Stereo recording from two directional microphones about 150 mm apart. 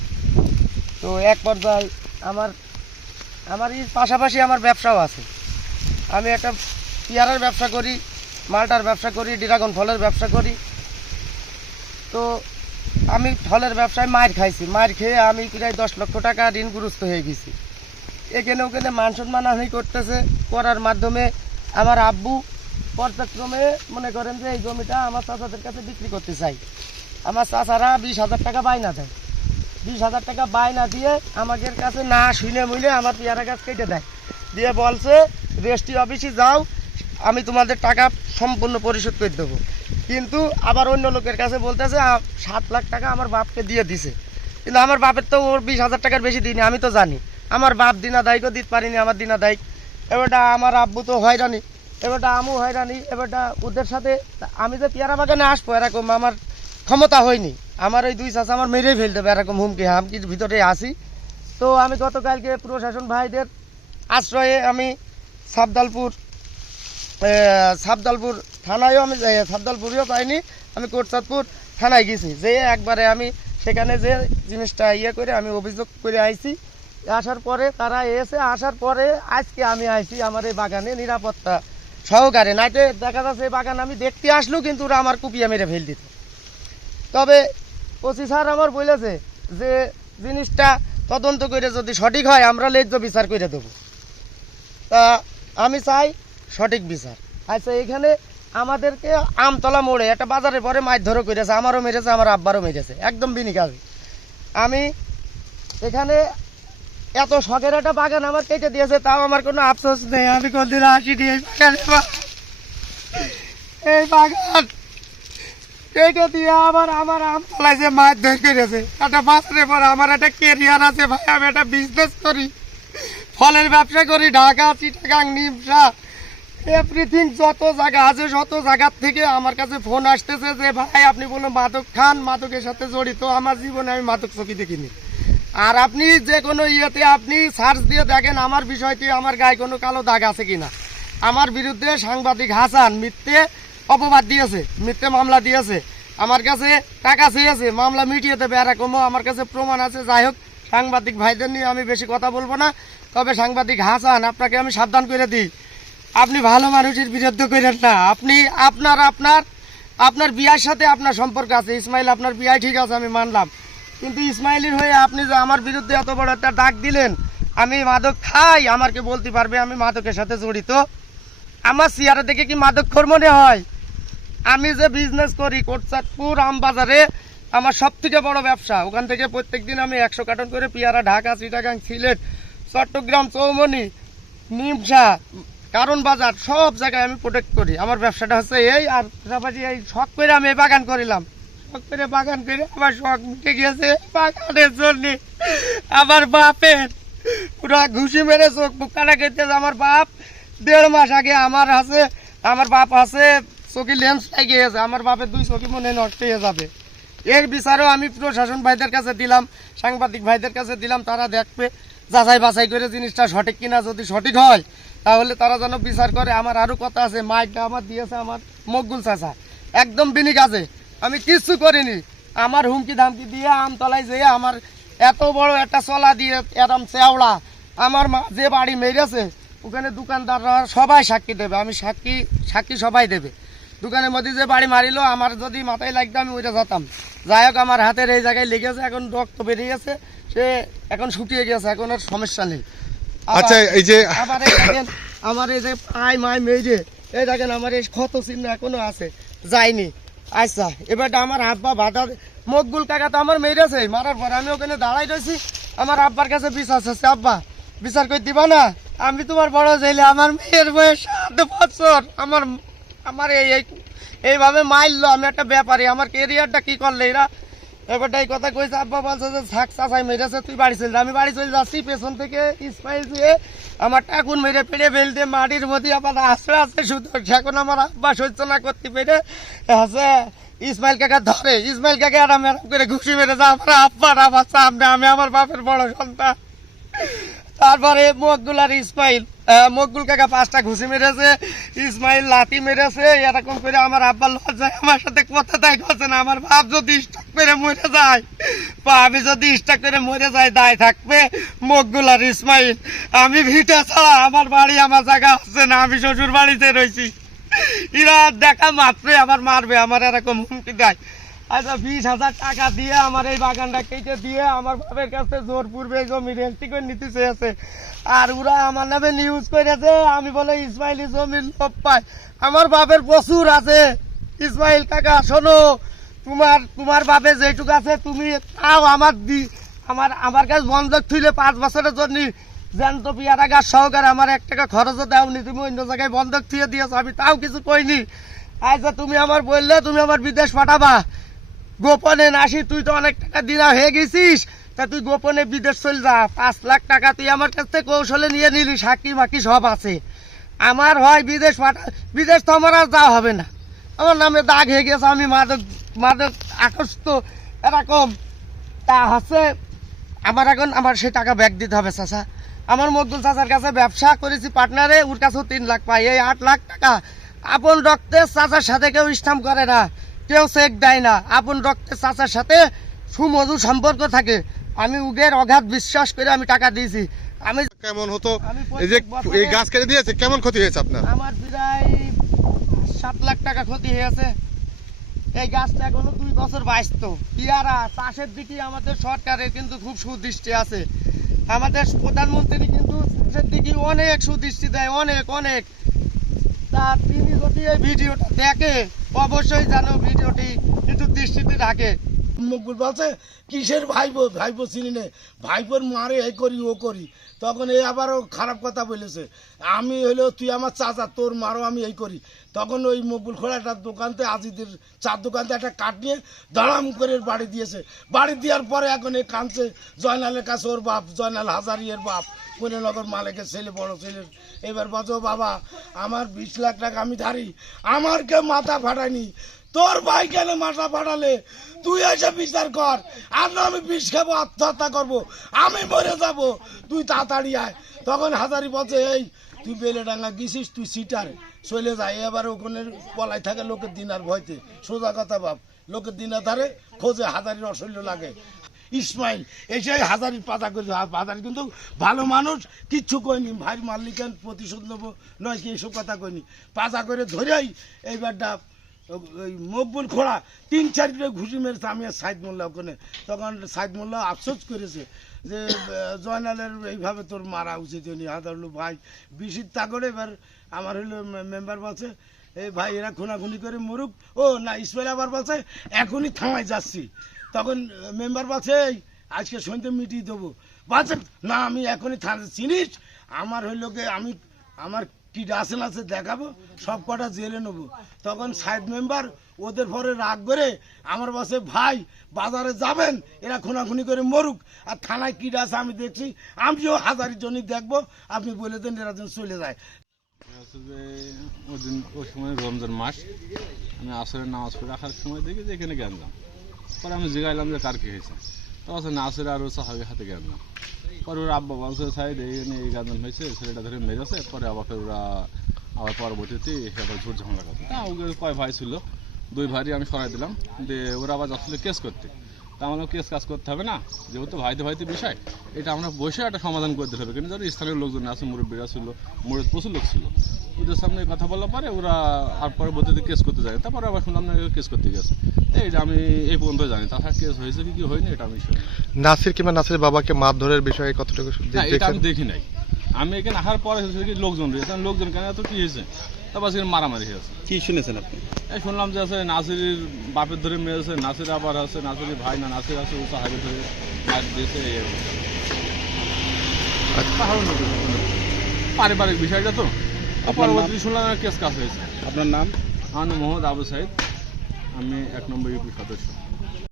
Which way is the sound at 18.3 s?
15° right (ahead or behind).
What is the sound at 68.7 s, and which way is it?
A man's voice, 15° right (ahead or behind).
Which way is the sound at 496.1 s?
10° right (ahead or behind).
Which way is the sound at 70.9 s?
5° left (ahead or behind).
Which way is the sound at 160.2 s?
35° left (ahead or behind).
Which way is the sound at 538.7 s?
5° left (ahead or behind).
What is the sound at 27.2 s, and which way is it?
Speech, 10° right (ahead or behind).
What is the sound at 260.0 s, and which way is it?
Speech, centre (ahead or behind).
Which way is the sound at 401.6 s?
Centre (ahead or behind).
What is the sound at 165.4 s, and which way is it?
A man's voice, centre (ahead or behind).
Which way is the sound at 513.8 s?
35° right (ahead or behind).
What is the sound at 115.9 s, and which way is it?
Speech, 25° left (ahead or behind).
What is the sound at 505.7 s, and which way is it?
Speech, 30° right (ahead or behind).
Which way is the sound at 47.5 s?
5° left (ahead or behind).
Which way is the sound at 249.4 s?
Centre (ahead or behind).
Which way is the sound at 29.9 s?
15° right (ahead or behind).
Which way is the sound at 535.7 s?
25° right (ahead or behind).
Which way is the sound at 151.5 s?
25° left (ahead or behind).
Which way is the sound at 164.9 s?
Centre (ahead or behind).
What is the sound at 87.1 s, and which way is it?
Speech, centre (ahead or behind).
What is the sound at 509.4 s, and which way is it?
Speech, 30° right (ahead or behind).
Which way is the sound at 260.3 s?
30° right (ahead or behind).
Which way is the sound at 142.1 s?
25° left (ahead or behind).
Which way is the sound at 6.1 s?
10° right (ahead or behind).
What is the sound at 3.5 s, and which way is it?
Speech, 15° right (ahead or behind).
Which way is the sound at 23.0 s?
15° right (ahead or behind).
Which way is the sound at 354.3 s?
5° right (ahead or behind).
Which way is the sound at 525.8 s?
30° right (ahead or behind).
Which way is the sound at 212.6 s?
5° right (ahead or behind).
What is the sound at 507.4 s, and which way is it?
Speech, 35° right (ahead or behind).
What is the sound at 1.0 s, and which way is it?
Speech, 15° right (ahead or behind).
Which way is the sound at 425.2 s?
Centre (ahead or behind).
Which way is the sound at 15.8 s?
5° right (ahead or behind).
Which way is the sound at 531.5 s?
35° right (ahead or behind).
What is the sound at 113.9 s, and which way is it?
Speech, 5° right (ahead or behind).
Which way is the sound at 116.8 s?
10° right (ahead or behind).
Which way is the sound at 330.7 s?
5° left (ahead or behind).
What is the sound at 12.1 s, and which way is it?
Speech, 10° right (ahead or behind).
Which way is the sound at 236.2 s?
5° right (ahead or behind).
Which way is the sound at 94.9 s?
5° right (ahead or behind).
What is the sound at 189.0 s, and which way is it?
Speech, 5° right (ahead or behind).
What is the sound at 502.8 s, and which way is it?
Speech, 30° right (ahead or behind).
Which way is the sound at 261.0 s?
5° right (ahead or behind).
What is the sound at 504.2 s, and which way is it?
Speech, 30° right (ahead or behind).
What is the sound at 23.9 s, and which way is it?
Speech, 15° right (ahead or behind).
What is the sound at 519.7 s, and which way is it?
A man's voice, 30° right (ahead or behind).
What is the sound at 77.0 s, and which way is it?
Speech, 5° right (ahead or behind).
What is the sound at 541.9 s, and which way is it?
Speech, 30° right (ahead or behind).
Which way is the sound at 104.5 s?
5° left (ahead or behind).